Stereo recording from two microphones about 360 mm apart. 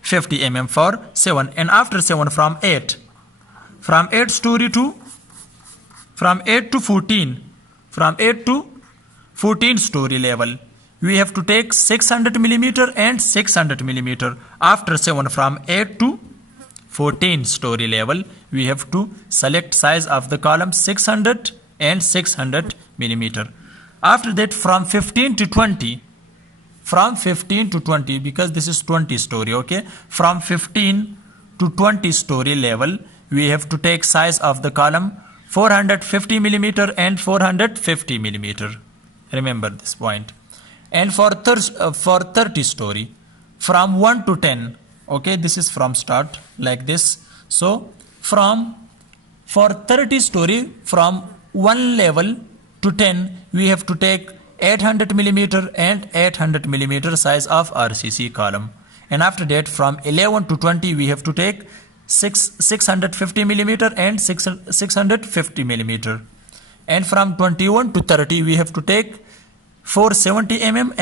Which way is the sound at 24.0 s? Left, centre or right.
Centre.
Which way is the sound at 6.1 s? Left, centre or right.
Centre.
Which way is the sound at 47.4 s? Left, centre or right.
Centre.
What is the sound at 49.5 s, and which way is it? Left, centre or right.
A man's voice, centre.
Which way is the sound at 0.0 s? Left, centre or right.
Centre.